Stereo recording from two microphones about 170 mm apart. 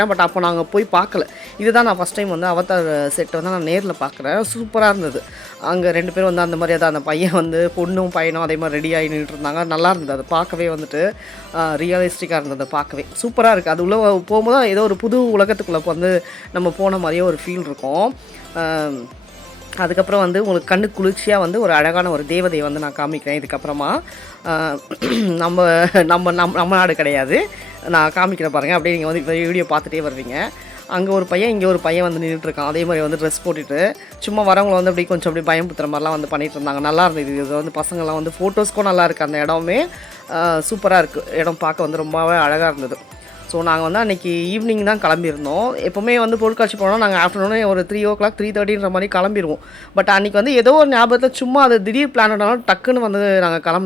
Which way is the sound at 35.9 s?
Centre (ahead or behind).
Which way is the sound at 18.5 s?
5° left (ahead or behind).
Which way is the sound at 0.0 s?
Centre (ahead or behind).